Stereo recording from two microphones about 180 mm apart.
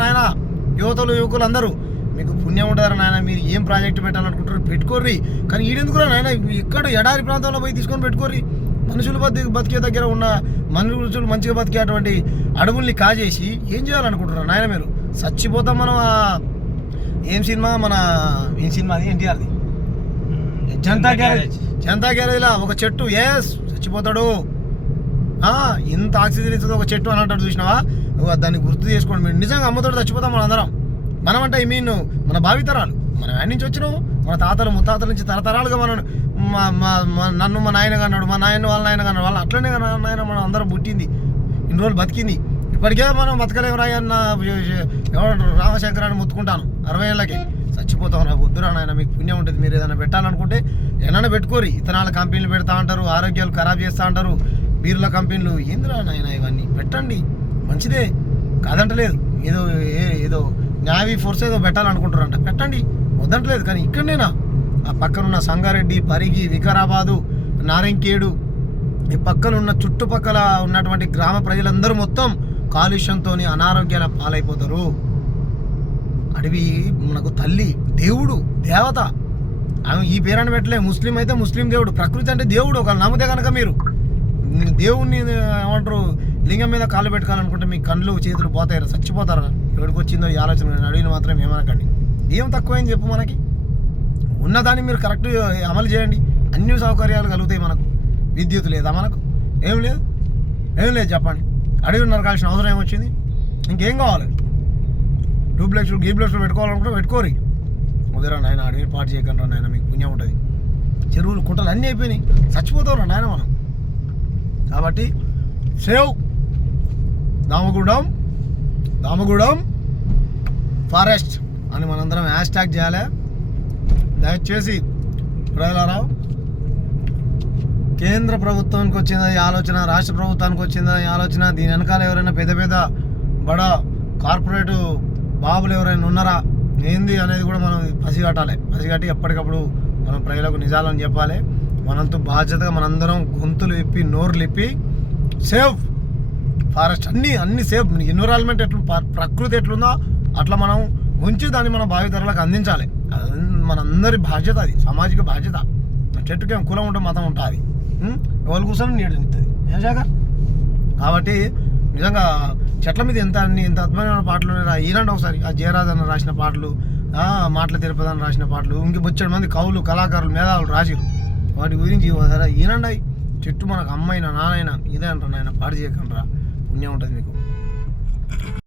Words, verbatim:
ఆయన యువతలు యువకులు అందరూ మీకు పుణ్యం ఉంటారు నాయన. మీరు ఏం ప్రాజెక్టు పెట్టాలనుకుంటారు పెట్టుకోర్రి, కానీ ఈడెందుకురా నాయన ఎక్కడ ఎడారి ప్రాంతంలో పోయి తీసుకొని పెట్టుకోర్రి. మనుషులు బతి బతికే దగ్గర ఉన్న మనుషులు మంచిగా బతికేటువంటి అడవుల్ని కాజేసి ఏం చేయాలనుకుంటున్నారు నాయన మీరు? చచ్చిపోతాం మనం. ఏం సినిమా మన ఏం సినిమా అది ఎన్టీఆర్ది జనతా గ్యారేజ్. జనతా గ్యారేజ్లా ఒక చెట్టు ఎస్ చచ్చిపోతాడు, ఇంత ఆక్సిజన్ ఇస్తుంది ఒక చెట్టు అని అంటాడు చూసినావా? దాన్ని గుర్తు చేసుకోండి మీరు. నిజంగా అమ్మతోటి చచ్చిపోతాం మన అందరం. మనం అంటే ఐ మీన్ మన భావితరాలు, మనం ఎక్కడి నుంచి వచ్చినావు, మన తాతలు ముత్తాతల నుంచి తరతరాలుగా మనం మా నన్ను మా నాయన కన్నాడు, మా నాయన వాళ్ళ నాయన కన్నాడు, వాళ్ళు అట్లనే నాయన మనం అందరం పుట్టింది, ఇన్ని రోజులు బతికింది. ఇప్పటికే మనం బతకలేము రాయ అన్న ఎవరు రామశంకరాన్ని ముత్తుకుంటాను అరవై ఏళ్ళకి. చచ్చిపోతాం నాకు వద్దురా నాయన, మీకు పుణ్యం ఉంటుంది. మీరు ఏదైనా పెట్టాలనుకుంటే ఏమైనా పెట్టుకోరు. ఇతనాల కంపెనీలు పెడతా అంటారు, ఆరోగ్యాలు ఖరాబ్ చేస్తూ అంటారు, బీర్ల కంపెనీలు. ఏందిరా నాయన ఇవన్నీ పెట్టండి, మంచిదే కాదంటలేదు. ఏదో ఏదో నావీ ఫోర్స్ ఏదో పెట్టాలనుకుంటారంట, పెట్టండి వద్దంటలేదు. కానీ ఇక్కడనేనా ఆ పక్కనున్న సంగారెడ్డి, పరిగి, వికారాబాదు, నారాయణఖేడు ఈ పక్కనున్న చుట్టుపక్కల ఉన్నటువంటి గ్రామ ప్రజలందరూ మొత్తం కాలుష్యంతో అనారోగ్యాల పాలైపోతారు. అడవి మనకు తల్లి, దేవుడు, దేవత. ఆమె ఈ పేరాన్ని పెట్టలే. ముస్లిం అయితే ముస్లిం దేవుడు, ప్రకృతి అంటే దేవుడు. ఒకళ్ళు నమ్మితే కనుక మీరు దేవుణ్ణి ఏమంటారు లింగం మీద కాళ్ళు పెట్టుకోవాలనుకుంటే మీ కళ్ళు చేతులు పోతాయి, చచ్చిపోతారా? ఎవరికి వచ్చిందో ఈ ఆలోచన అడిగిన మాత్రం ఏమనకండి. ఏం తక్కువైంది చెప్పు మనకి? ఉన్నదాన్ని మీరు కరెక్ట్ అమలు చేయండి, అన్ని సౌకర్యాలు కలుగుతాయి మనకు. విద్యుత్ లేదా మనకు? ఏం లేదు, ఏం లేదు చెప్పండి. అడవి నరకాల్సిన అవసరం ఏమొచ్చింది? ఇంకేం కావాలి? డూప్లెక్స్ గీప్లెక్స్లో పెట్టుకోవాలనుకుంటే పెట్టుకోరి. ఉదయం నాయన అడవి పాటు చేయకుండా నాయన, మీకు పుణ్యం ఉంటుంది. చెరువులు కుంటలు అన్నీ అయిపోయినాయి, చచ్చిపోతారు నాయన మనం. కాబట్టి సేవ్ దామగూడెం దామగూడెం ఫారెస్ట్ అని మనందరం హ్యాష్ ట్యాగ్ చేయాలి. దయచేసి ప్రజలారా, కేంద్ర ప్రభుత్వానికి వచ్చిందా ఈ ఆలోచన, రాష్ట్ర ప్రభుత్వానికి వచ్చిందా ఈ ఆలోచన, దీని వెనకాల ఎవరైనా పెద్ద పెద్ద బడా కార్పొరేటు బాబులు ఎవరైనా ఉన్నారా ఏంది అనేది కూడా మనం పసిగట్టాలి. పసిగట్టి ఎప్పటికప్పుడు మనం ప్రజలకు నిజాలను చెప్పాలి. మనంతో బాధ్యతగా మనందరం గొంతులు ఇప్పి నోర్లు ఇప్పి సేవ్ ఫారెస్ట్ అన్నీ అన్నీ సేవ్. ఎన్విరాన్మెంట్ ఎట్లు ప్రకృతి ఎట్లుందో అట్లా మనం ఉంచి దాన్ని మన భావితరాలకు అందించాలి. మనందరి బాధ్యత, అది సామాజిక బాధ్యత. చెట్టుకి ఏం కులం ఉంటే మతం ఉంటుంది, ఎవరు కూర్చొని నీళ్ళు నిస్తుంది ఏశాక. కాబట్టి నిజంగా చెట్ల మీద ఎంత అన్ని ఎంత అద్భుతమైన పాటలు ఈనాడు ఒకసారి ఆ జయరాజన్న రాసిన పాటలు, మాటల తిరుపతి రాసిన పాటలు, ఇంక బొచ్చేడు మంది కవులు కళాకారులు మేధావులు రాసిరు. వాటి గురించి సరే ఈనండి. చెట్టు మనకు అమ్మైనా నానైనా ఇదే అంటారు నాయన, పాడు చేయకుండా పుణ్యం ఉంటుంది మీకు.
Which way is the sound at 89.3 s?
10° left (ahead or behind).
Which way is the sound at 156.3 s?
15° left (ahead or behind).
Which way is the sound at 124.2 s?
10° left (ahead or behind).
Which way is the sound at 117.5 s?
10° left (ahead or behind).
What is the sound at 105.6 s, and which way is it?
A man's voice, 10° left (ahead or behind).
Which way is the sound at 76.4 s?
10° left (ahead or behind).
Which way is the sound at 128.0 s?
15° left (ahead or behind).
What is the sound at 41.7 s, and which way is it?
Speech, 10° left (ahead or behind).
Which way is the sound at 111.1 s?
10° left (ahead or behind).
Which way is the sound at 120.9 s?
15° left (ahead or behind).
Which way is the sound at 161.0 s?
10° left (ahead or behind).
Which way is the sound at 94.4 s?
10° left (ahead or behind).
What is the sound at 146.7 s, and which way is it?
Speech, 10° left (ahead or behind).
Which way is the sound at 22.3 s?
10° left (ahead or behind).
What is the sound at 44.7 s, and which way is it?
Vehicle, 10° left (ahead or behind).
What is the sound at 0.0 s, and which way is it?
Vehicle, 10° left (ahead or behind).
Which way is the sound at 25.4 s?
10° left (ahead or behind).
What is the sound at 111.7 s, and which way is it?
Speech, 10° left (ahead or behind).